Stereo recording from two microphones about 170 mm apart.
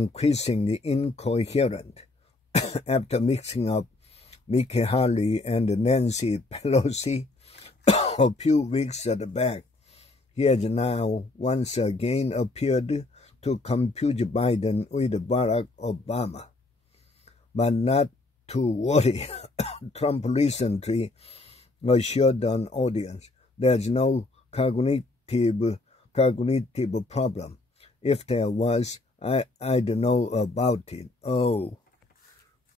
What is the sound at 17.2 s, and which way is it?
Speech, 40° left (ahead or behind).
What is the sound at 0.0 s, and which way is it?
Speech, 40° left (ahead or behind).